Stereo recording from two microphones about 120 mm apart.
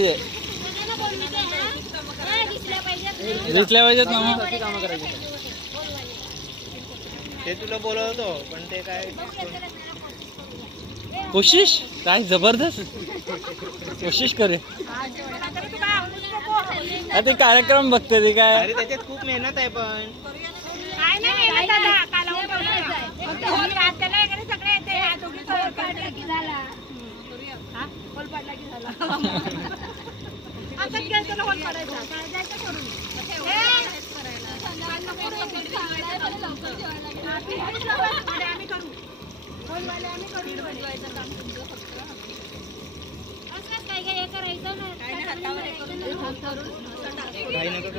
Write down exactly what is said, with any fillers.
दिसल्या पाहिजेत ना मग काम करायचे. ते तुला बोलवत होतो पण ते काय कोशिश काय जबरदस्त कोशिश करे. ते कार्यक्रम बघते ते काय. अरे त्याच्यात खूप मेहनत आहे पण काय नाही मेहनत दादा. कालावून ठेवलं फक्त होल घातलेला आहे का सगळे येते. हा दोघी होल पडला की झाला. हा होल पडला की झाला. आता काय त्याला होल पडायचा काय जायचं सोडून हेच करायला संध्याकाळी नको थोडी सांगायला लवकर ठेवायला लागेल. आम्ही करू होल वाले आम्ही करू बनवायचं काम तुमचं फक्त. असं काय काय हे करायचं ना काय हातावर हे करून करून काय नका करू.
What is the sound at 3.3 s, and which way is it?
Speech, 35° right (ahead or behind).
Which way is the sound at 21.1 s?
10° right (ahead or behind).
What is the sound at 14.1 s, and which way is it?
Speech, 45° right (ahead or behind).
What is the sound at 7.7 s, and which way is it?
Speech, 35° right (ahead or behind).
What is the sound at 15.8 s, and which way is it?
Speech, 15° right (ahead or behind).